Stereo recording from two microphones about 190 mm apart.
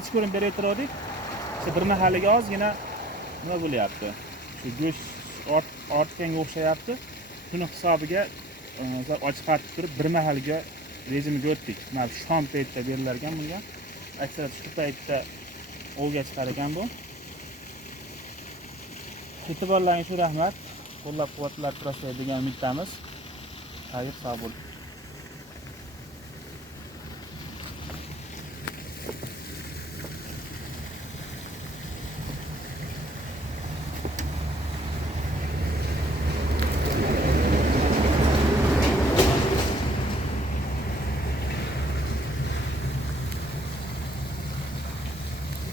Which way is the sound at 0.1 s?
40° right (ahead or behind).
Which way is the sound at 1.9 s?
45° right (ahead or behind).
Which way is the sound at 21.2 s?
25° right (ahead or behind).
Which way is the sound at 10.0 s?
50° right (ahead or behind).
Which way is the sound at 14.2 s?
40° right (ahead or behind).